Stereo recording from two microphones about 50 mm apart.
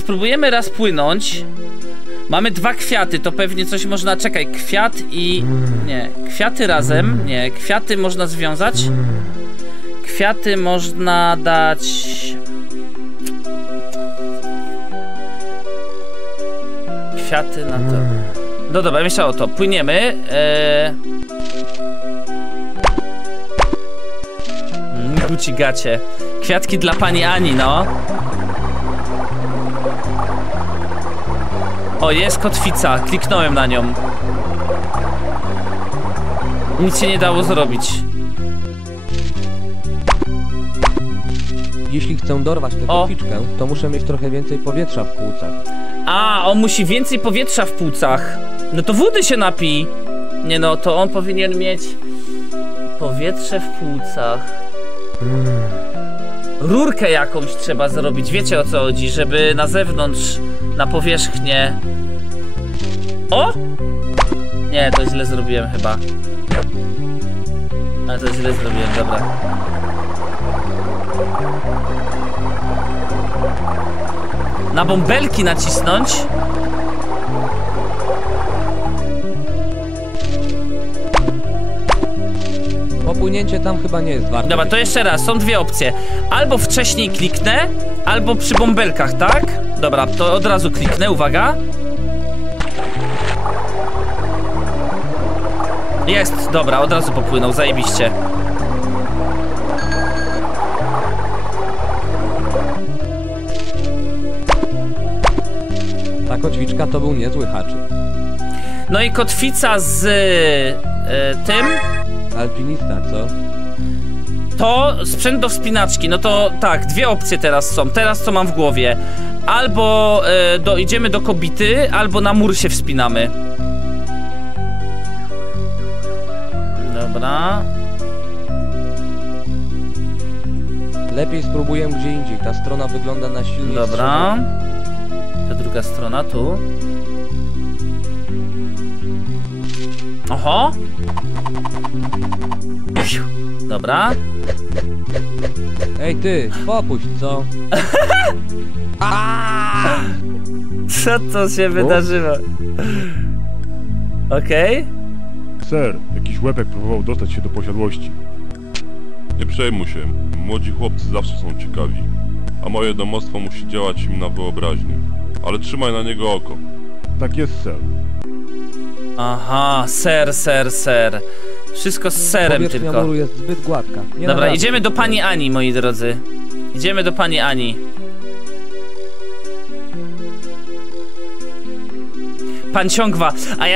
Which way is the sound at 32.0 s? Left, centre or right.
Centre.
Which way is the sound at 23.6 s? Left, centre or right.
Centre.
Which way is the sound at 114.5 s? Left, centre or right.
Centre.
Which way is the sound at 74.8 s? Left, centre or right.
Centre.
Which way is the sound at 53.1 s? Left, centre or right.
Centre.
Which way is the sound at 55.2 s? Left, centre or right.
Centre.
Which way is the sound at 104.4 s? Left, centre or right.
Centre.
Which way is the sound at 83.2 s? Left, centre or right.
Centre.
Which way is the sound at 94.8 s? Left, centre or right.
Centre.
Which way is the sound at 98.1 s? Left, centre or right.
Centre.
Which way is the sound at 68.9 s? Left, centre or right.
Centre.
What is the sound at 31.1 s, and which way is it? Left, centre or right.
Music, centre.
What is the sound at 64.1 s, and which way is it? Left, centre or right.
Speech, centre.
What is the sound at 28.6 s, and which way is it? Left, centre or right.
Music, centre.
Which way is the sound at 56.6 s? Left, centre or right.
Centre.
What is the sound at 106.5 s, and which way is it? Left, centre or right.
Speech, centre.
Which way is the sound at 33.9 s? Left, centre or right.
Centre.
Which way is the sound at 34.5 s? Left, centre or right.
Centre.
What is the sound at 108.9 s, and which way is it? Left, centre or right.
Speech, centre.